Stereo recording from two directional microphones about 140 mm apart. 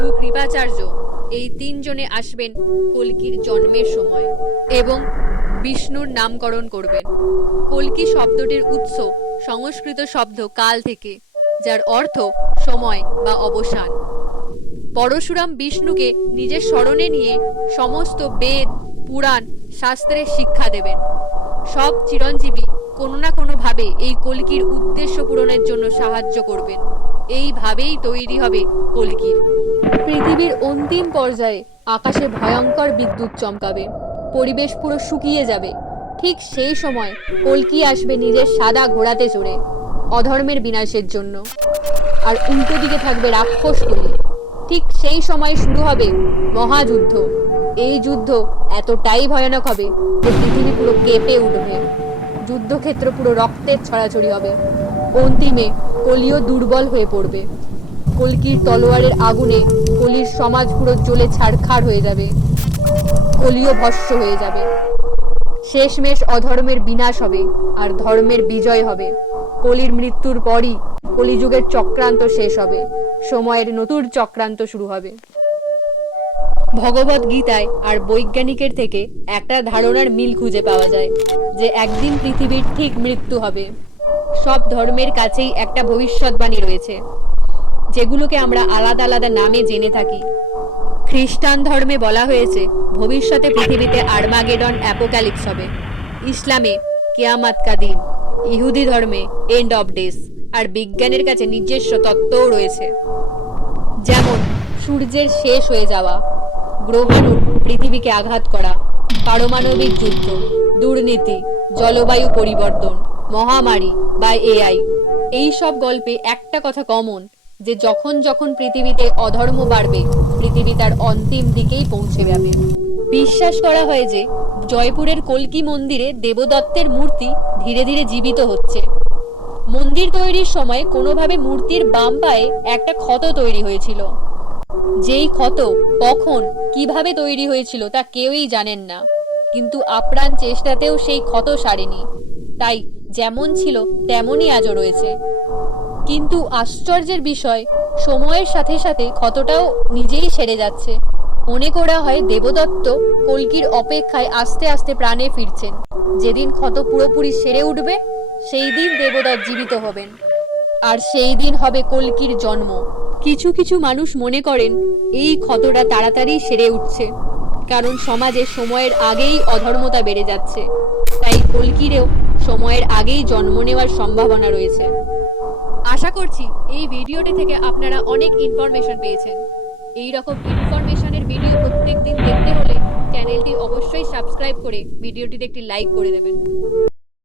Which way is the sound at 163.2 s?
45° right (ahead or behind).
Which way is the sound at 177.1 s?
50° right (ahead or behind).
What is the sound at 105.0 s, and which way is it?
A woman's voice, 40° right (ahead or behind).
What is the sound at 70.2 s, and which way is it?
A woman's voice, 20° right (ahead or behind).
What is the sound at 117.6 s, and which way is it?
Speech, 40° right (ahead or behind).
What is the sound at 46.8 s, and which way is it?
A woman's voice, 30° right (ahead or behind).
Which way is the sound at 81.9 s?
Centre (ahead or behind).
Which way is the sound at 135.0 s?
45° right (ahead or behind).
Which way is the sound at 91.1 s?
60° right (ahead or behind).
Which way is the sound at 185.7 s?
45° right (ahead or behind).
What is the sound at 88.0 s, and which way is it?
A woman's voice, 45° right (ahead or behind).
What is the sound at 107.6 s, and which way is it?
A man's voice, 50° right (ahead or behind).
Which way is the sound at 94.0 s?
60° right (ahead or behind).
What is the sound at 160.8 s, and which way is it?
Music, 45° right (ahead or behind).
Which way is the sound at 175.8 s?
70° right (ahead or behind).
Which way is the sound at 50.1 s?
Centre (ahead or behind).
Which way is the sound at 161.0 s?
30° right (ahead or behind).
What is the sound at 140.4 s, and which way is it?
A woman's voice, 35° right (ahead or behind).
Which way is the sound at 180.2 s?
Centre (ahead or behind).